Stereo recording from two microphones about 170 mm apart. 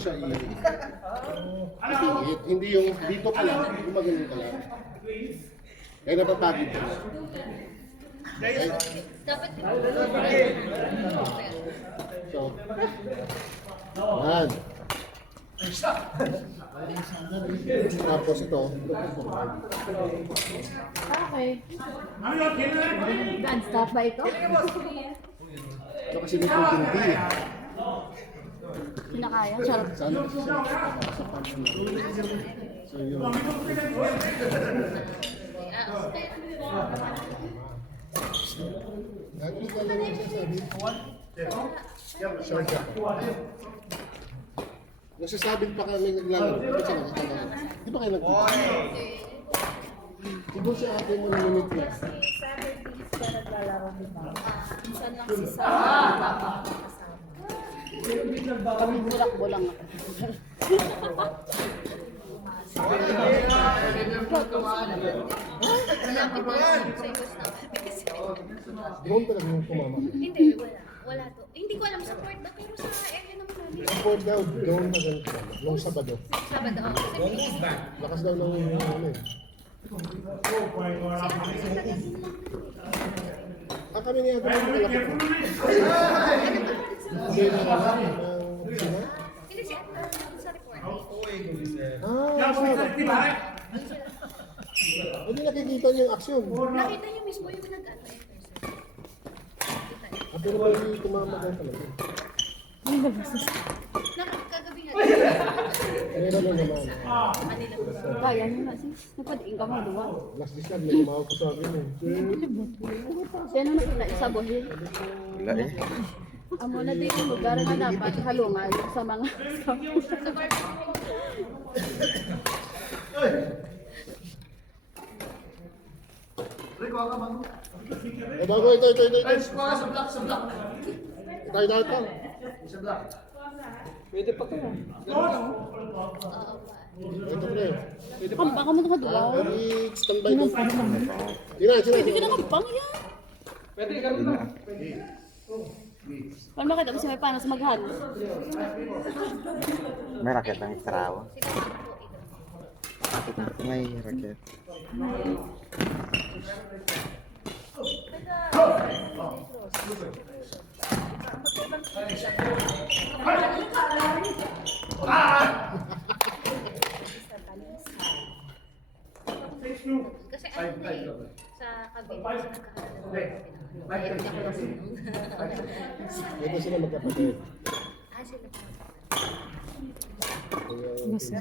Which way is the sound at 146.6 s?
35° left (ahead or behind).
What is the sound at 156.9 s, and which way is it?
Speech, 20° left (ahead or behind).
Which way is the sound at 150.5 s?
10° left (ahead or behind).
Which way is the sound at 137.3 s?
55° left (ahead or behind).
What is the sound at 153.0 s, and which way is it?
Speech, centre (ahead or behind).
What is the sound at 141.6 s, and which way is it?
Speech, 55° left (ahead or behind).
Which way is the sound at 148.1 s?
15° left (ahead or behind).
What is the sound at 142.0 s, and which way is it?
A woman's voice, 40° left (ahead or behind).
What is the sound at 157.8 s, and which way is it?
Speech, centre (ahead or behind).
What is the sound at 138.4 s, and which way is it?
Speech, 40° left (ahead or behind).